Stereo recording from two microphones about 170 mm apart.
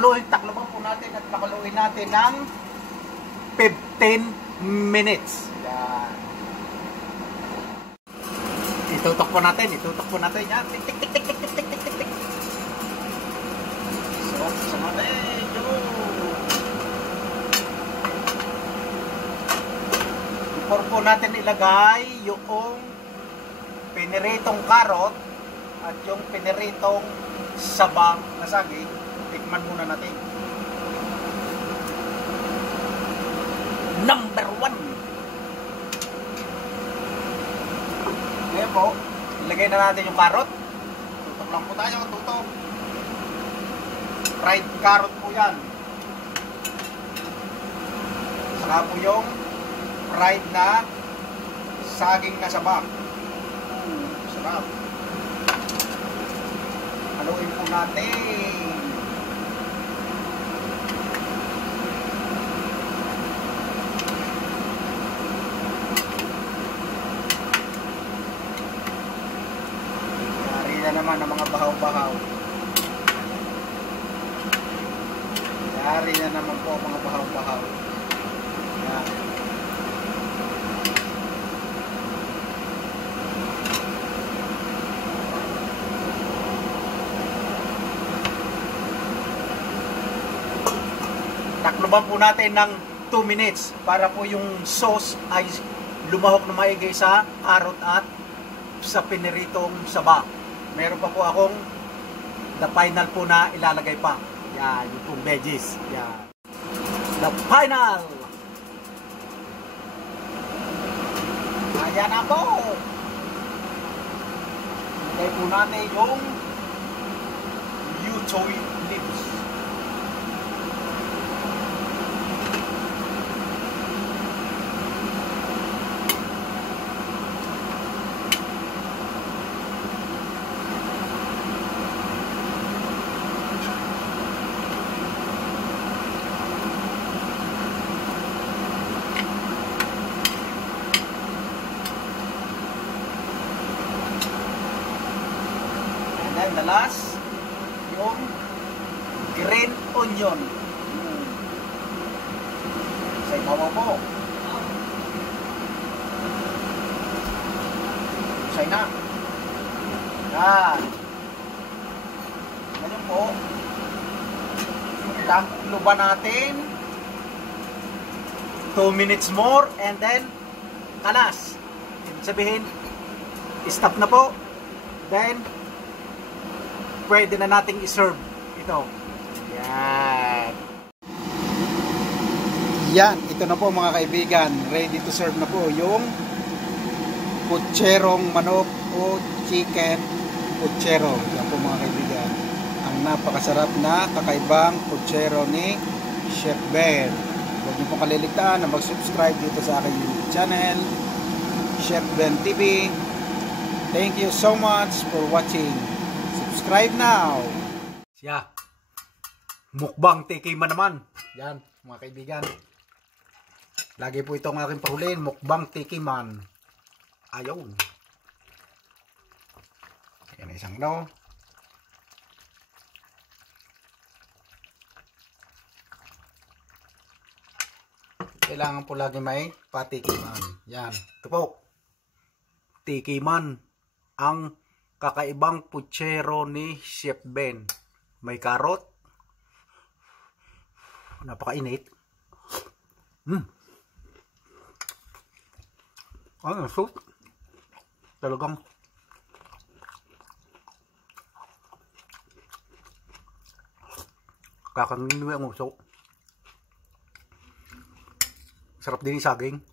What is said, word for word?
Takloban po natin at pakaluin natin ng fifteen minutes. Yan. Itutok po natin, itutok po natin. Yan. Tik, tik, tik, tik, tik, tik, tik, tik, tik. So, sa natin. Yo. Before po natin ilagay yung piniritong karot at yung piniritong sabang na saging, tikman muna natin. Number one. Ngayon po, ilagay na natin yung karot. Tutok lang po tayo, tutok. Fried carrot po yan. Saka po yung fried na saging na sabang. Sarap. Haluin po natin. Yari na naman ang mga bahaw-bahaw. Yari na naman po mga bahaw-bahaw. Yan. Takloban po natin ng two minutes para po yung sauce ay lumahok na maigi sa karot at sa piniritong saba. Meron pa po akong the final po na ilalagay pa. Yan, yung pong veggies. Yan. The final! Ayan na po! Ilagay po natin yung yuchoy leaves. The last, yung green onion. Hmm. Sa ibabaw po. Say na. Yan. Ganyan po. Takloban natin. two minutes more and then kalas. Ibig sabihin, stop na po. Then, pwede na nating iserve ito. Yan. Yan. Ito na po mga kaibigan. Ready to serve na po yung putserong manok o chicken putsero. Yan po mga kaibigan. Ang napakasarap na kakaibang putsero ni Chef Ben. Huwag niyo po kaliligtaan na mag-subscribe dito sa aking YouTube channel, Chef Ben T V. Thank you so much for watching. Subscribe now. Siya. Mukbang tikiman naman. Yan, mga kaibigan. Lagi po itong aking pahulin. Mukbang tikiman. Ayun. Yan isang no. Kailangan po lagi may patikiman. Yan. Ito po. Tikiman. Ang kakaibang putsero ni Chef Ben. May karot. Napakainit. Hmm. Ano, soup? Talagang kakangin mo yung uso. Sarap din yung saging.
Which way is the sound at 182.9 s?
Centre (ahead or behind).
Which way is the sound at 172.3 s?
20° left (ahead or behind).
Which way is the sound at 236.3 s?
Centre (ahead or behind).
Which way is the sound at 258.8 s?
10° left (ahead or behind).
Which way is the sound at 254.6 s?
10° left (ahead or behind).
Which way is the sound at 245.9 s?
10° left (ahead or behind).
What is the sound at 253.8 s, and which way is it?
Dog, 5° left (ahead or behind).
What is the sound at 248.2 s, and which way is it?
Speech, 10° left (ahead or behind).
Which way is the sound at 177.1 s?
20° left (ahead or behind).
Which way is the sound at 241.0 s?
5° left (ahead or behind).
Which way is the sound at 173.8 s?
20° left (ahead or behind).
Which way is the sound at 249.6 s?
10° left (ahead or behind).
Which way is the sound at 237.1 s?
10° left (ahead or behind).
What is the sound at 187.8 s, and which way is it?
Speech, 5° left (ahead or behind).